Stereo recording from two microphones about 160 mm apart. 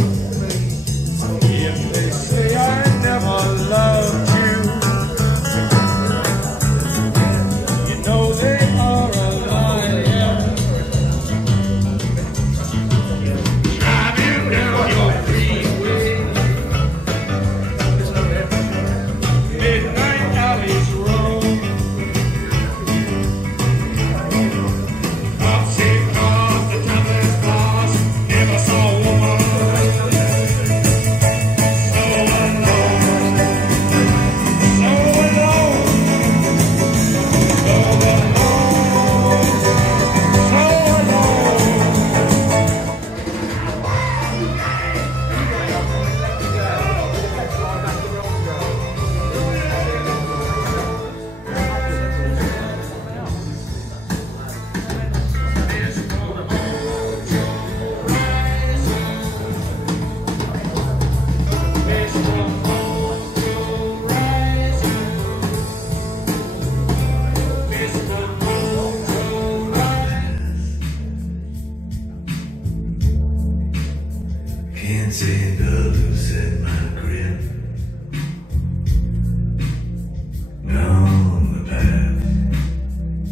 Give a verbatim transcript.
If they say I never loved you, you know they are a liar. Drive you down your freeway, midnight alleys roam. Upset cars, the topless bars, never saw a woman so alone, so alone, so alone, so alone. Can't say dollars at my crib.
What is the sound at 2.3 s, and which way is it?
Music, 20° left (ahead or behind).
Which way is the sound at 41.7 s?
35° right (ahead or behind).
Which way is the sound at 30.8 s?
60° right (ahead or behind).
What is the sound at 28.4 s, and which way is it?
Music, 60° right (ahead or behind).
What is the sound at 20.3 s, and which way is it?
Music, 45° right (ahead or behind).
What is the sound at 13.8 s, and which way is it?
Music, 5° left (ahead or behind).